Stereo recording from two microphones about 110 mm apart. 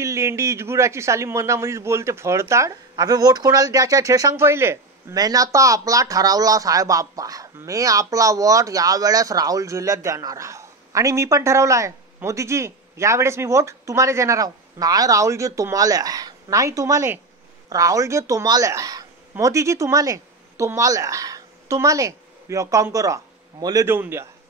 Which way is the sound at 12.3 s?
25° right (ahead or behind).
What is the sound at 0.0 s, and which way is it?
A man's voice, 25° right (ahead or behind).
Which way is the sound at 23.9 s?
20° right (ahead or behind).